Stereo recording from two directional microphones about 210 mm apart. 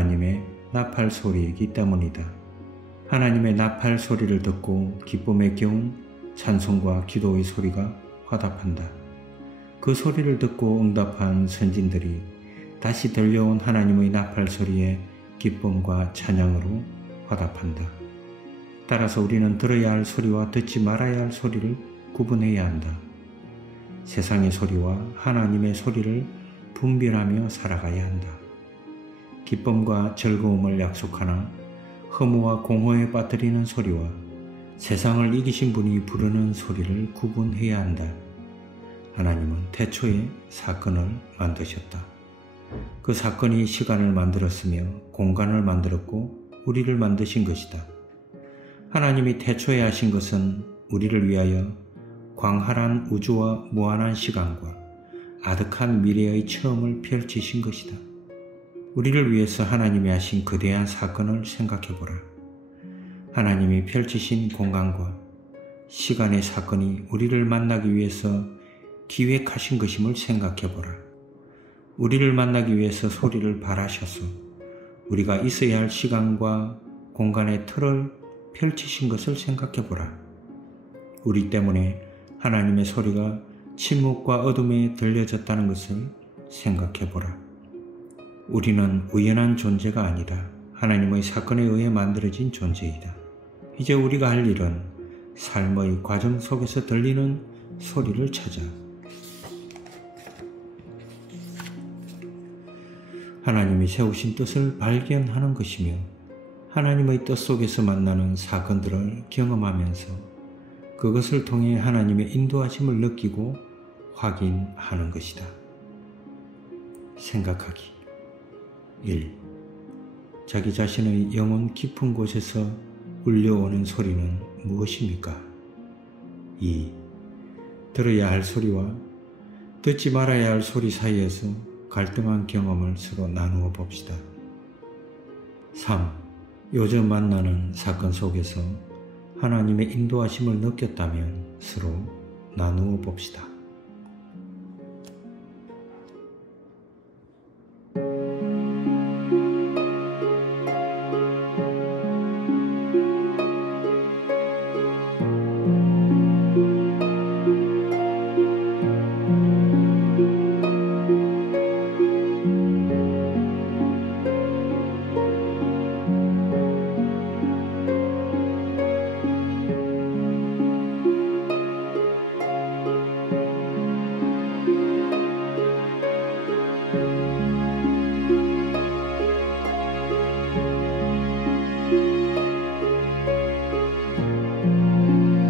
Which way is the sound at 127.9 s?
35° right (ahead or behind).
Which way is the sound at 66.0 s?
30° right (ahead or behind).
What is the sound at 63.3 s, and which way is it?
Music, 30° right (ahead or behind).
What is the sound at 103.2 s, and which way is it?
Music, 35° right (ahead or behind).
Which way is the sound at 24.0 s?
35° right (ahead or behind).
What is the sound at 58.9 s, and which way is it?
A man's voice, 35° right (ahead or behind).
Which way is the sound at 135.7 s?
35° right (ahead or behind).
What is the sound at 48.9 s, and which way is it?
A man's voice, 30° right (ahead or behind).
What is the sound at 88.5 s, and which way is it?
A man's voice, 30° right (ahead or behind).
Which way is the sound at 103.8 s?
35° right (ahead or behind).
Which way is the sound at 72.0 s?
30° right (ahead or behind).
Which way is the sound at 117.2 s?
35° right (ahead or behind).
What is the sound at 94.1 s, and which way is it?
Speech, 30° right (ahead or behind).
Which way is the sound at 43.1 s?
35° right (ahead or behind).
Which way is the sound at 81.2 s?
30° right (ahead or behind).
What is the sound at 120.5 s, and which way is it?
Speech, 35° right (ahead or behind).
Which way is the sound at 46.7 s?
35° right (ahead or behind).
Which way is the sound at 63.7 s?
30° right (ahead or behind).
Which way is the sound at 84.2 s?
30° right (ahead or behind).